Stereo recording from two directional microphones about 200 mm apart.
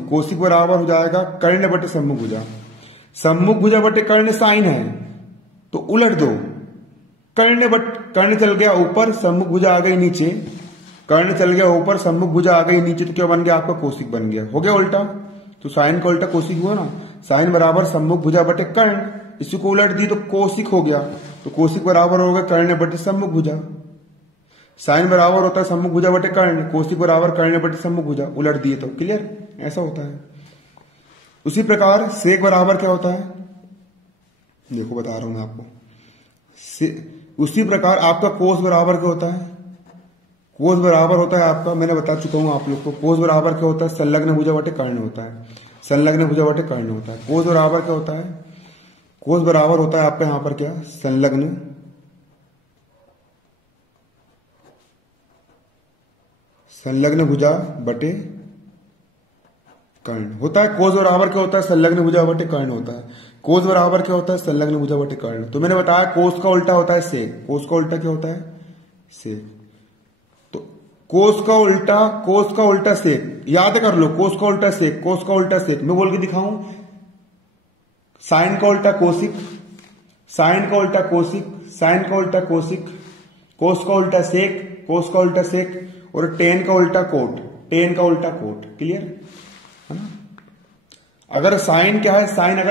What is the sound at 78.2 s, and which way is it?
A man's voice, 30° left (ahead or behind).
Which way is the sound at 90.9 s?
30° left (ahead or behind).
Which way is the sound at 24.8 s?
30° left (ahead or behind).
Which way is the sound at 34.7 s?
35° left (ahead or behind).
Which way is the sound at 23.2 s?
30° left (ahead or behind).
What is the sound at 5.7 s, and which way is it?
A man's voice, 30° left (ahead or behind).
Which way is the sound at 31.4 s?
35° left (ahead or behind).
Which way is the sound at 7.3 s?
30° left (ahead or behind).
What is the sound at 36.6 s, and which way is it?
A man's voice, 35° left (ahead or behind).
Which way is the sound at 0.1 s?
30° left (ahead or behind).